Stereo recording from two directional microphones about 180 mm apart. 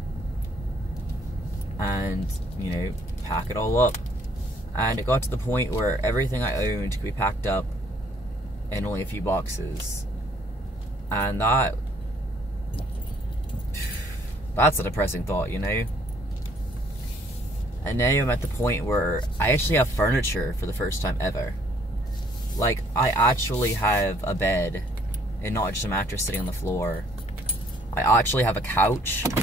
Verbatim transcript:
and, you know, pack it all up. And it got to the point where everything I owned could be packed up in only a few boxes. And that... that's a depressing thought, you know? And now I'm at the point where I actually have furniture for the first time ever. Like, I actually have a bed, and not just a mattress sitting on the floor. I actually have a couch.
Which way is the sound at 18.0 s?
15° left (ahead or behind).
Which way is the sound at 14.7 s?
15° left (ahead or behind).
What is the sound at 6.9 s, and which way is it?
Speech, 15° left (ahead or behind).